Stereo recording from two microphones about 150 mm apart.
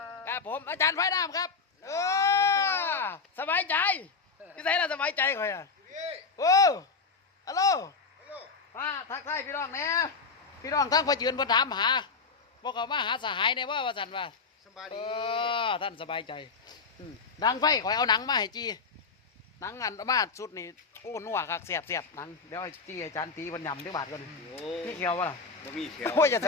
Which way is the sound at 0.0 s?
10° left (ahead or behind).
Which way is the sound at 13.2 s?
35° left (ahead or behind).